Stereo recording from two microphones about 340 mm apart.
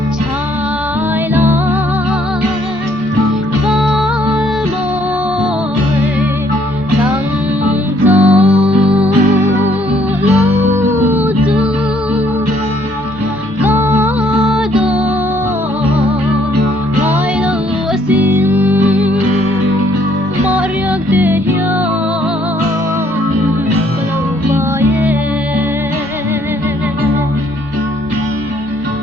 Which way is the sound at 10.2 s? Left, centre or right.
Centre.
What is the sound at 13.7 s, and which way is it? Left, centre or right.
Music, centre.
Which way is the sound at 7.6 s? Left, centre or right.
Centre.